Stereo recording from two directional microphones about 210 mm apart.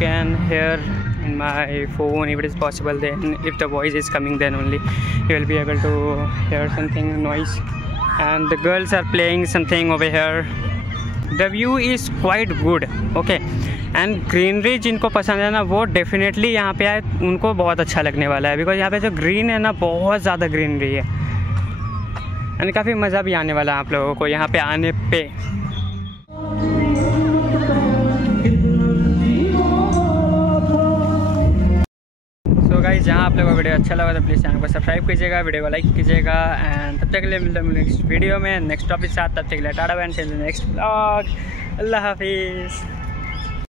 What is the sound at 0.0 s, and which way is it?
Vehicle, 5° right (ahead or behind).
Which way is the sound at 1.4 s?
5° right (ahead or behind).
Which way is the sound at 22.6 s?
10° right (ahead or behind).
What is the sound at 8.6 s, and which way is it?
Speech, 10° right (ahead or behind).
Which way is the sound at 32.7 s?
Centre (ahead or behind).